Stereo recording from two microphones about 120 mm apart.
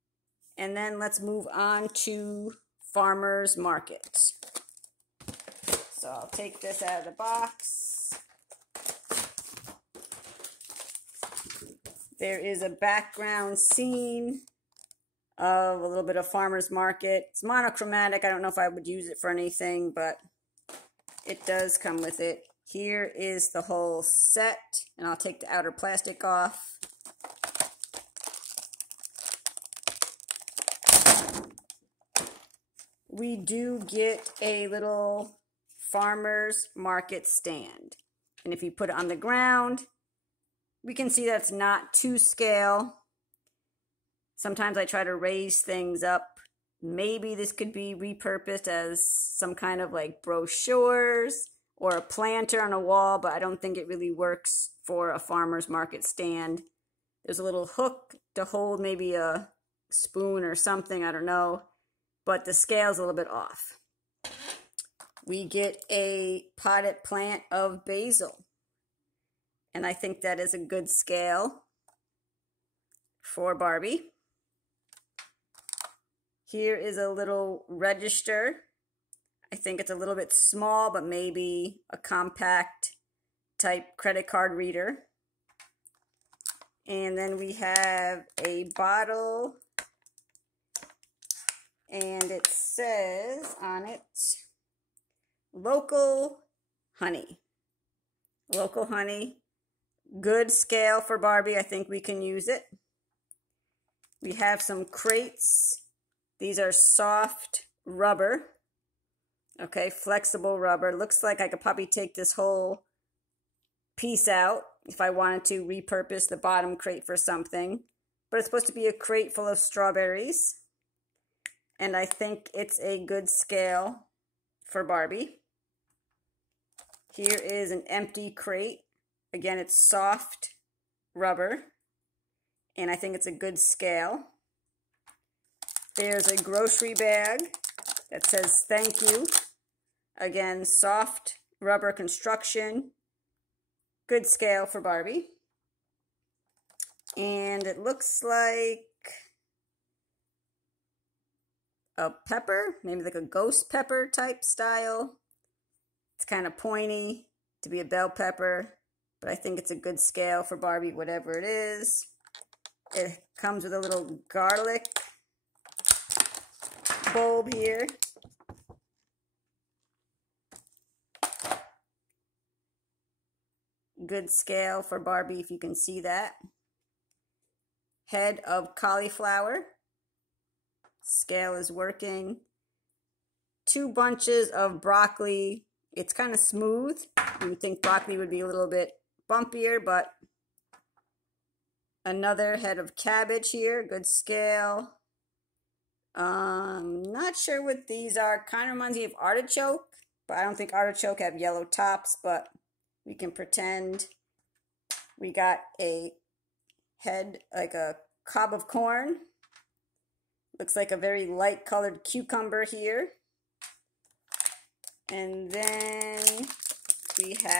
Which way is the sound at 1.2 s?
50° left (ahead or behind).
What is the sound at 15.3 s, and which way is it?
Speech, 20° left (ahead or behind).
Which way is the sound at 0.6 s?
5° left (ahead or behind).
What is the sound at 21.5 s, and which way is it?
Speech, 25° left (ahead or behind).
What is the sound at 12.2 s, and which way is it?
Speech, 15° left (ahead or behind).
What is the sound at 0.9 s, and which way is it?
Speech, 20° left (ahead or behind).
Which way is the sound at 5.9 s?
15° left (ahead or behind).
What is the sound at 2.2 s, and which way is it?
Speech, 40° left (ahead or behind).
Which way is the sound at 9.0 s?
20° right (ahead or behind).